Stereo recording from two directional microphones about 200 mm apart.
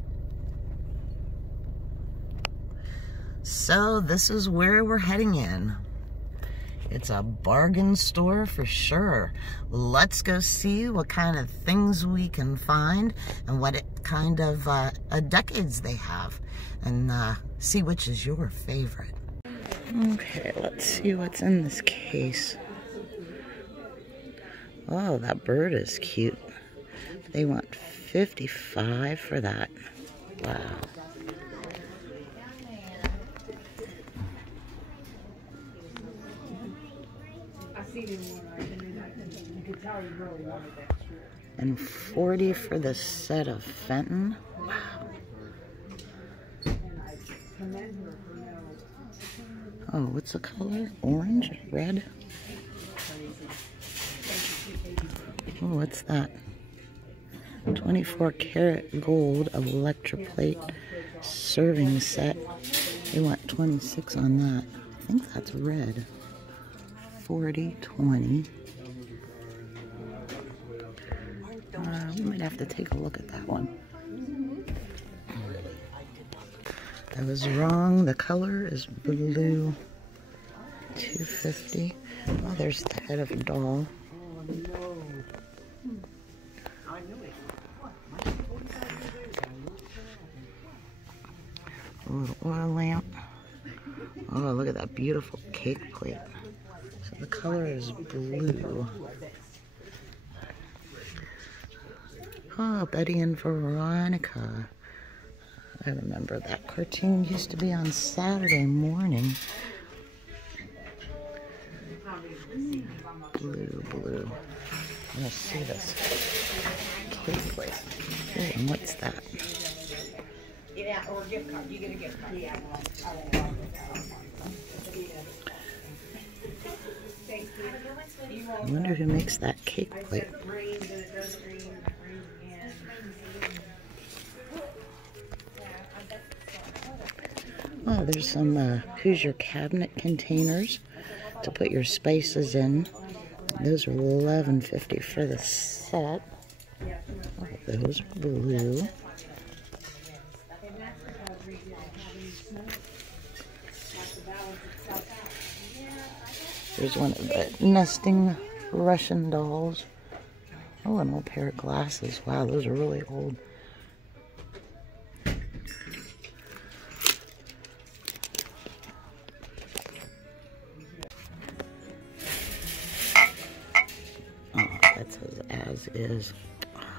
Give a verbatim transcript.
So this is where we're heading in. It's a bargain store for sure. Let's go see what kind of things we can find and what it kind of uh, decades they have, and uh, see which is your favorite. Okay, let's see what's in this case. Oh, that bird is cute. They want fifty-five for that. Wow. And forty for the set of Fenton. Wow. Oh, what's the color? Orange? Red? Oh, what's that? twenty-four karat gold electroplate serving set. They want twenty-six on that. I think that's red. forty, twenty. Uh, we might have to take a look at that one. I was wrong. The color is blue. two fifty. Oh, there's the head of a doll. A little oil lamp. Oh, look at that beautiful cake plate. So the color is blue. Oh, Betty and Veronica. I remember that cartoon used to be on Saturday morning. Blue, blue. Let's see this cake plate. Oh, and what's that? Yeah, or a gift card. You get a gift card. Yeah. I wonder who makes that cake plate. Oh, there's some uh, Hoosier cabinet containers to put your spices in. Those are eleven fifty for the set. Oh, those are blue. There's one of the nesting Russian dolls. Oh, an old pair of glasses. Wow, those are really old. Oh, that says as is.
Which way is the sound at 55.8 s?
5° left (ahead or behind).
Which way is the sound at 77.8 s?
15° left (ahead or behind).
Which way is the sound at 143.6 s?
20° right (ahead or behind).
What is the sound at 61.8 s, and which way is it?
Speech, 20° right (ahead or behind).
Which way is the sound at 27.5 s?
15° left (ahead or behind).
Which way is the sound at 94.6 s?
5° left (ahead or behind).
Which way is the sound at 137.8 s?
15° right (ahead or behind).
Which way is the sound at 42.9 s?
25° left (ahead or behind).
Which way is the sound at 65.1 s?
35° right (ahead or behind).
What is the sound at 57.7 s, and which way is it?
Speech, 5° left (ahead or behind).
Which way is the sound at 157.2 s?
5° right (ahead or behind).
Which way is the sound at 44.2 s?
5° left (ahead or behind).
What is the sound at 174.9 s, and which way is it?
Music, 10° left (ahead or behind).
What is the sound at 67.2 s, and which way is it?
Speech, 10° right (ahead or behind).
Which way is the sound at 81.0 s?
15° left (ahead or behind).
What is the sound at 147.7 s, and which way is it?
Speech, 10° right (ahead or behind).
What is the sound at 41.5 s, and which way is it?
Speech, centre (ahead or behind).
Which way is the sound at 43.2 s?
Centre (ahead or behind).